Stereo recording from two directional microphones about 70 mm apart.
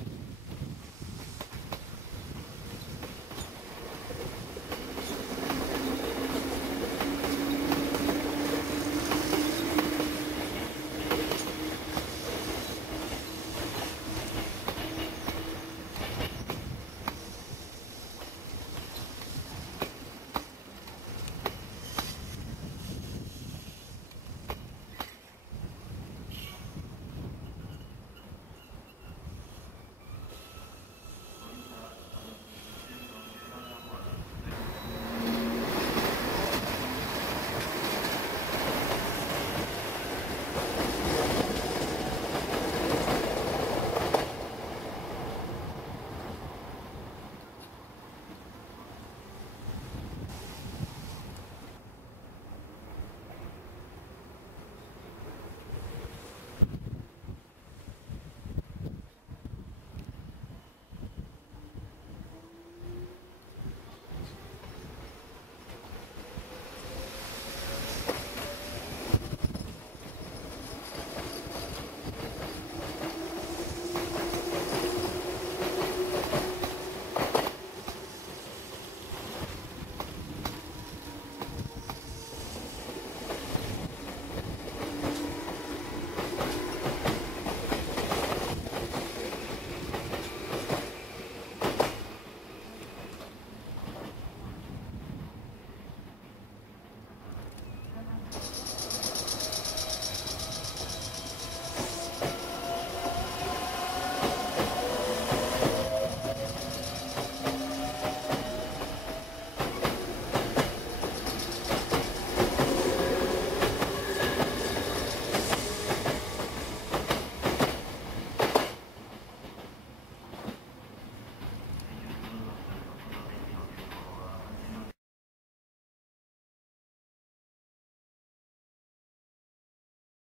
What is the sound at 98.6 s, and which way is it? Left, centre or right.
Train, left.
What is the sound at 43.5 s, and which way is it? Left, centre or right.
Train, left.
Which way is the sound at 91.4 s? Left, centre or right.
Centre.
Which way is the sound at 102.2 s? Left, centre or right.
Centre.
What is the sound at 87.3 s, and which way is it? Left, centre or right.
Train, left.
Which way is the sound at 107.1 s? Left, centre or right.
Centre.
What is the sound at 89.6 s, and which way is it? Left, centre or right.
Train, centre.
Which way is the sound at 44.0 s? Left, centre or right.
Centre.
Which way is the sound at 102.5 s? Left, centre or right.
Left.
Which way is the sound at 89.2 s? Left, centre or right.
Centre.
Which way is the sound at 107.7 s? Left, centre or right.
Centre.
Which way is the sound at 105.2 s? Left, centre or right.
Centre.